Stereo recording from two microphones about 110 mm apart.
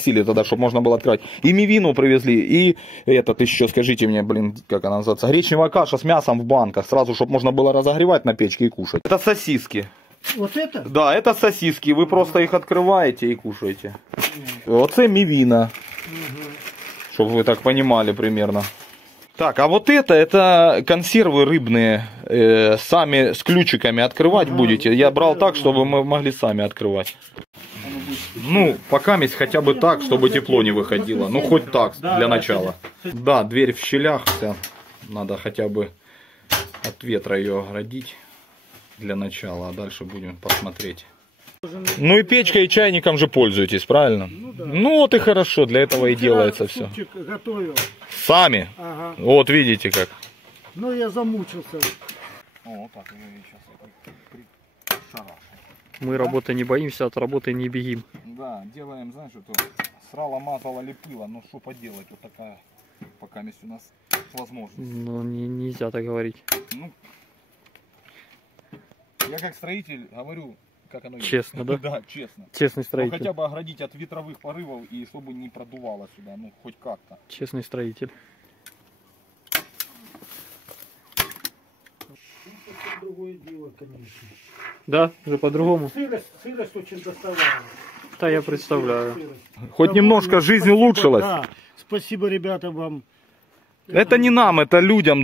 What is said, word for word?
тогда, чтобы можно было открывать. И мивину привезли, и этот еще, скажите мне, блин, как она называется, гречневая каша с мясом в банках, сразу, чтобы можно было разогревать на печке и кушать. Это сосиски. Вот это? Да, это сосиски, вы просто их открываете и кушаете. Вот это мивина, чтобы вы так понимали примерно. Так, а вот это, это консервы рыбные, э, сами с ключиками открывать ага, будете. Я брал так, чтобы мы могли сами открывать. Ну, пока месть хотя бы так, чтобы тепло не выходило. Ну, хоть так, для начала. Да, дверь в щелях вся. Надо хотя бы от ветра ее оградить для начала, а дальше будем посмотреть. Ну и печкой и чайником же пользуетесь, правильно? Ну, да. Ну вот и хорошо, для этого и делается все. Готовил. Сами? Ага. Вот видите как. Ну я замучился. О, так, сейчас мы да? работы не боимся, от работы не бегим. Да, делаем, знаешь, что срало, мазало, лепило, но что поделать, вот такая пока есть у нас возможность. Ну не, нельзя так говорить. Ну, я как строитель говорю, как оно честно, есть. Да? Да, честно. Честный строитель. Ну, хотя бы оградить от ветровых порывов и чтобы не продувало сюда, ну хоть как-то. Честный строитель. Другое дело, конечно. Да, уже по-другому. Сырость, сырость очень доставала. Да, я представляю. Хоть да, немножко жизнь спасибо, улучшилась. Да. Спасибо, ребята, вам. Это не нам, это людям.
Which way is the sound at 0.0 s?
40° left (ahead or behind).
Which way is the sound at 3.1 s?
90° left.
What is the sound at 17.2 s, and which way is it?
Speech, 20° left (ahead or behind).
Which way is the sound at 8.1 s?
35° left (ahead or behind).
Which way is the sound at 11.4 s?
15° left (ahead or behind).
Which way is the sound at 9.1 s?
5° left (ahead or behind).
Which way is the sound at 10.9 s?
Centre (ahead or behind).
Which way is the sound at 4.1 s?
30° left (ahead or behind).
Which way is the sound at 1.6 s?
5° left (ahead or behind).